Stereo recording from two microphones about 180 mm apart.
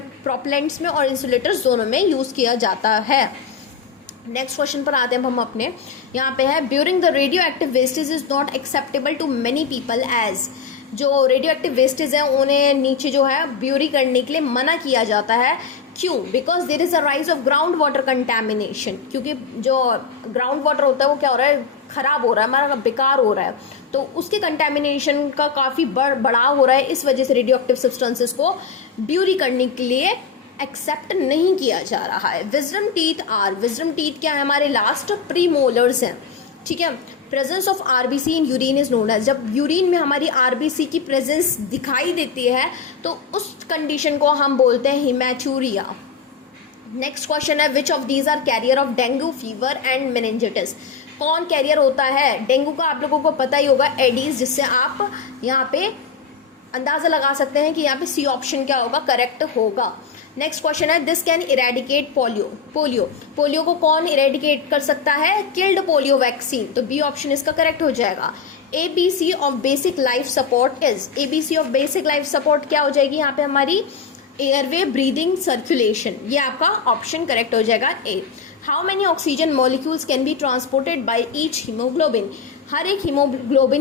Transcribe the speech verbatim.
Propellants में और insulators दोनों में यूज़ किया जाता है। नेक्स्ट क्वेश्चन पर आते हैं हम अपने, यहाँ पे है during the radio active wastage is not acceptable to many people as, जो रेडियो एक्टिव वेस्टेज है उन्हें नीचे जो है ब्यूरी करने के लिए मना किया जाता है, क्यों? Because there is a rise of ground water contamination, क्योंकि जो ग्राउंड वाटर होता है वो क्या हो रहा है, खराब हो रहा है, हमारा बेकार हो रहा है, तो उसके कंटेमिनेशन का काफ़ी बड़ बढ़ाव हो रहा है, इस वजह से रेडियो एक्टिव सब्सटेंसेस को ब्यूरी करने के लिए एक्सेप्ट नहीं किया जा रहा है। Wisdom teeth are, wisdom teeth क्या है, हमारे लास्ट प्रीमोलर्स हैं, ठीक है। Presence of RBC in urine is known as, जब यूरिन में हमारी आरबीसी की प्रेजेंस दिखाई देती है तो उस कंडीशन को हम बोलते हैं हिमैचूरिया। नेक्स्ट क्वेश्चन है which of these are carrier of dengue fever and meningitis, कौन कैरियर होता है डेंगू का? आप लोगों को पता ही होगा एडीज, जिससे आप यहाँ पे अंदाजा लगा सकते हैं कि यहाँ पे सी ऑप्शन क्या होगा, करेक्ट होगा। नेक्स्ट क्वेश्चन है this can eradicate polio, polio polio को कौन इरेडिकेट कर सकता है? किल्ड पोलियो वैक्सीन, तो बी ऑप्शन इसका करेक्ट हो जाएगा। A B C of basic life support is, A B C of basic life support क्या हो जाएगी यहाँ पे हमारी? एयरवे ब्रीदिंग सर्कुलेशन, ये आपका ऑप्शन करेक्ट हो जाएगा ए। How many oxygen molecules can be transported by each haemoglobin, हर एक हीमोग्लोबिन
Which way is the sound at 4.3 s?
45° left (ahead or behind).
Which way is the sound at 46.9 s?
45° left (ahead or behind).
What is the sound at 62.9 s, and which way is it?
A woman's voice, 40° left (ahead or behind).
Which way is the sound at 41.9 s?
45° left (ahead or behind).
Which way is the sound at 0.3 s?
45° left (ahead or behind).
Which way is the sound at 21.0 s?
40° left (ahead or behind).